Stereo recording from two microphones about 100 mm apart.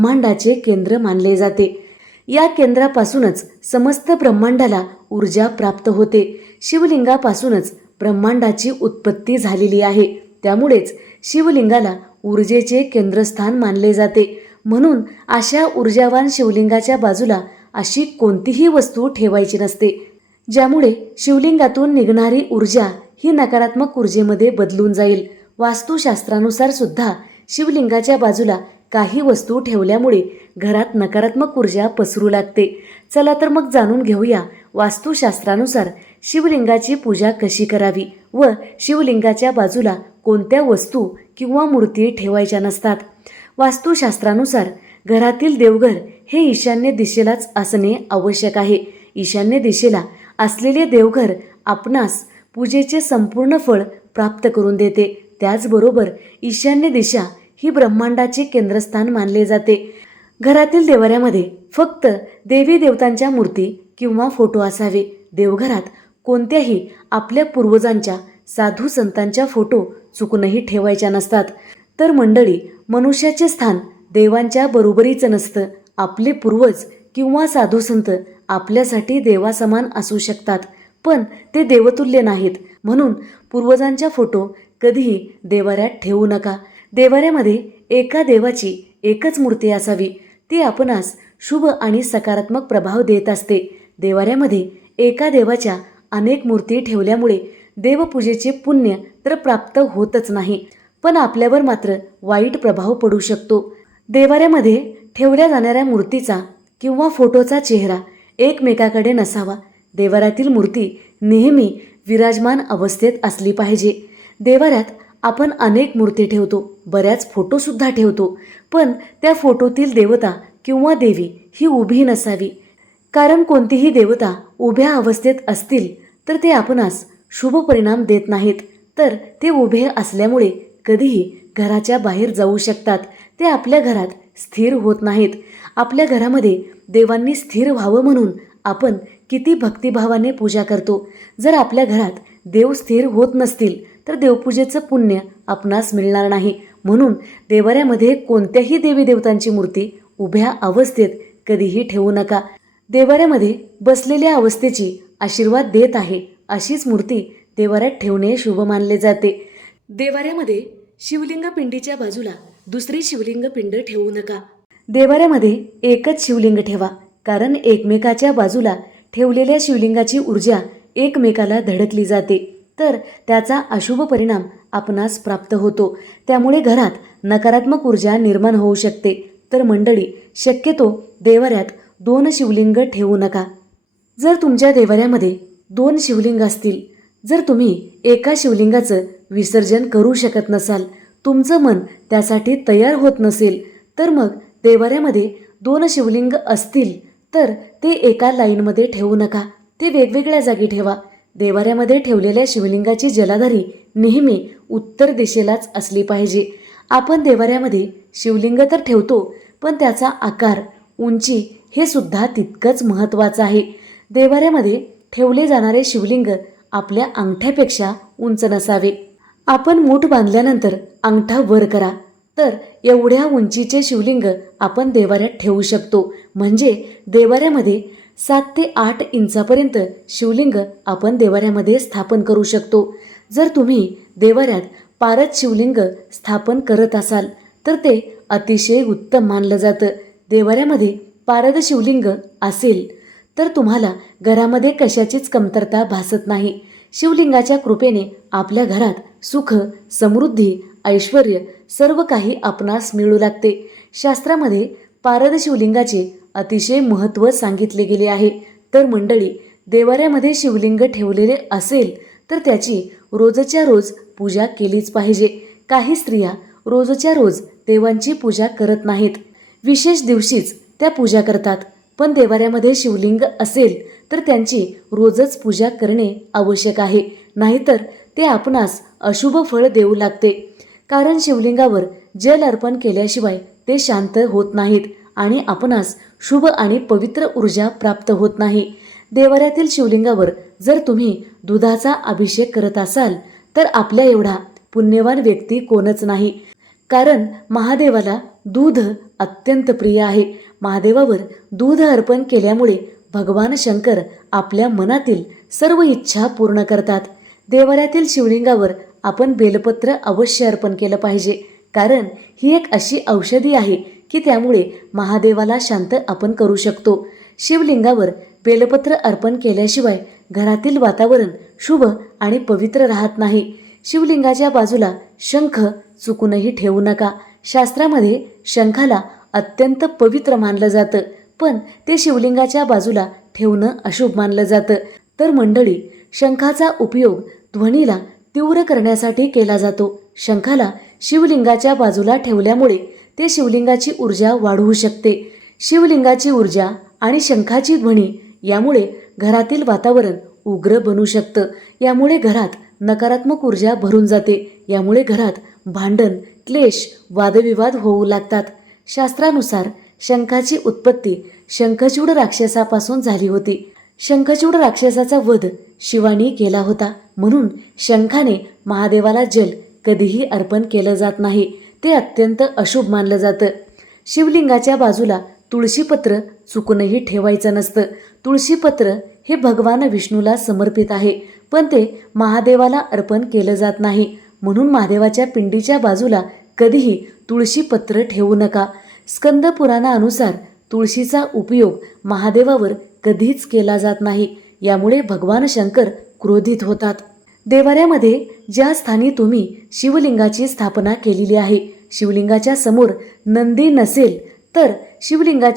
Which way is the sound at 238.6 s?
40° right (ahead or behind).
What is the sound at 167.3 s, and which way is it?
A woman's voice, 30° right (ahead or behind).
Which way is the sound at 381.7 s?
40° right (ahead or behind).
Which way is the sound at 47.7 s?
25° right (ahead or behind).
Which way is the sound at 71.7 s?
30° right (ahead or behind).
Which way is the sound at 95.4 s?
25° right (ahead or behind).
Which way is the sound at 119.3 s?
25° right (ahead or behind).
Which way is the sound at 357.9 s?
40° right (ahead or behind).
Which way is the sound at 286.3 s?
40° right (ahead or behind).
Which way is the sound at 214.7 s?
40° right (ahead or behind).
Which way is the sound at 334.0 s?
40° right (ahead or behind).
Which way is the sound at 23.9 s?
35° right (ahead or behind).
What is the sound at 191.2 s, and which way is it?
A woman's voice, 30° right (ahead or behind).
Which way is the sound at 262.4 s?
35° right (ahead or behind).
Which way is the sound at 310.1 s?
35° right (ahead or behind).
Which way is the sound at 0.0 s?
40° right (ahead or behind).